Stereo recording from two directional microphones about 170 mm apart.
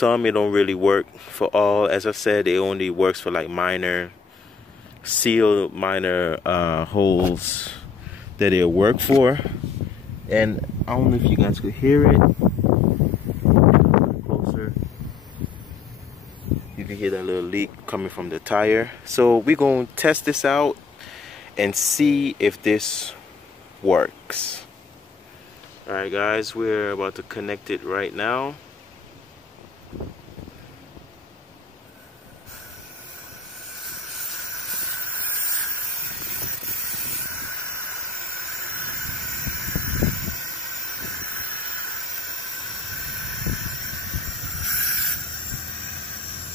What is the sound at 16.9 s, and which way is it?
Speech, 10° right (ahead or behind).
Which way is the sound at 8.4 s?
20° right (ahead or behind).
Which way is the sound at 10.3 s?
5° right (ahead or behind).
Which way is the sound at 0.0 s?
5° left (ahead or behind).